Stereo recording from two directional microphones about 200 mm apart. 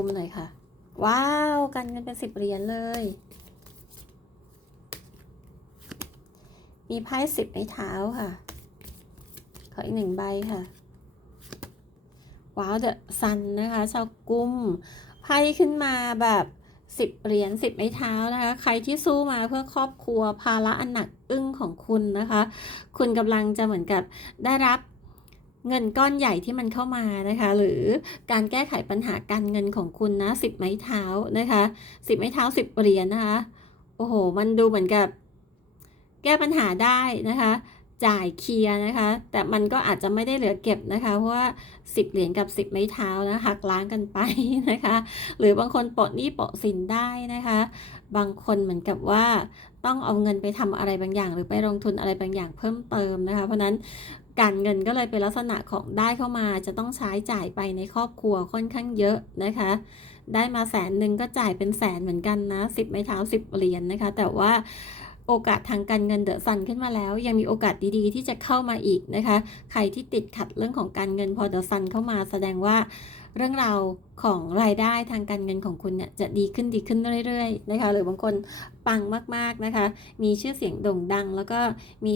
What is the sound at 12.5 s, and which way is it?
A woman's voice, 20° left (ahead or behind).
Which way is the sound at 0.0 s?
20° left (ahead or behind).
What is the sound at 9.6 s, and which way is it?
A woman's voice, 20° left (ahead or behind).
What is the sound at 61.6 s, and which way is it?
A woman's voice, 30° left (ahead or behind).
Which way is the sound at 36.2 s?
30° left (ahead or behind).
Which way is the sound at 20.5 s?
25° left (ahead or behind).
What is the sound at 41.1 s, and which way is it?
A woman's voice, 30° left (ahead or behind).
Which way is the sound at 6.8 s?
20° left (ahead or behind).